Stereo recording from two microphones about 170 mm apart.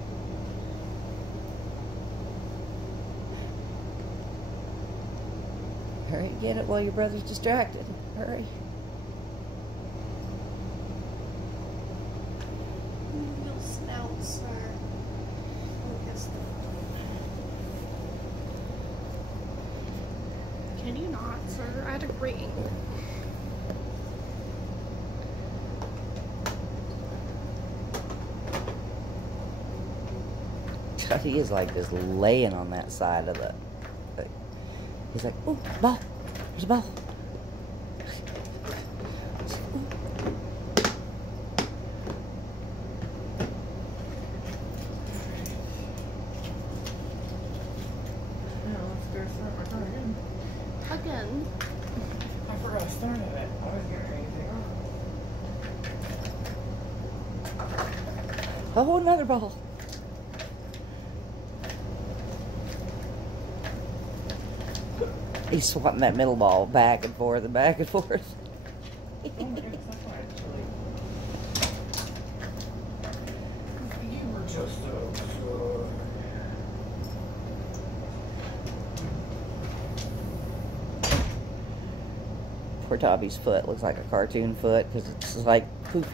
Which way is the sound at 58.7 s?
30° right (ahead or behind).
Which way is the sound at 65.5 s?
30° right (ahead or behind).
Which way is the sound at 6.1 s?
25° right (ahead or behind).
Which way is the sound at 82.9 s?
30° right (ahead or behind).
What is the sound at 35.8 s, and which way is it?
Speech, 25° right (ahead or behind).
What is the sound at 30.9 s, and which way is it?
Speech, 25° right (ahead or behind).